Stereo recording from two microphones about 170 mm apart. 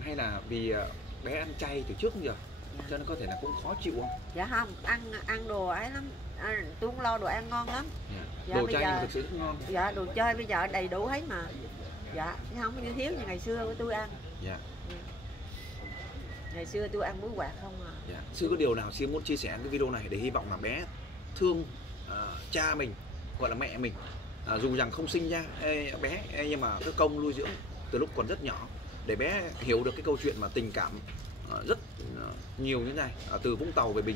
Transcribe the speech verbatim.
Hay là vì bé ăn chay từ trước giờ dạ. cho nên có thể là cũng khó chịu không? Dạ không, ăn ăn đồ ấy lắm, à, tôi không lo đồ ăn ngon lắm. Dạ. Dạ, đồ chay giờ, thực sự rất ngon. Dạ đồ chơi bây giờ đầy đủ hết mà. Dạ, không có như thiếu như ngày xưa của tôi ăn. Dạ. dạ. Ngày xưa tôi ăn muối quạt không à. Dạ. Sư có điều nào sư muốn chia sẻ cái video này để hy vọng là bé thương uh, cha mình, gọi là mẹ mình, uh, dù rằng không sinh ra ê, bé ê, nhưng mà cái công nuôi dưỡng từ lúc còn rất nhỏ để bé hiểu được cái câu chuyện mà tình cảm uh, rất uh, nhiều như thế này uh, từ Vũng Tàu về Bình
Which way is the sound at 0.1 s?
70° left (ahead or behind).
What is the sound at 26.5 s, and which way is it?
Speech, 50° left (ahead or behind).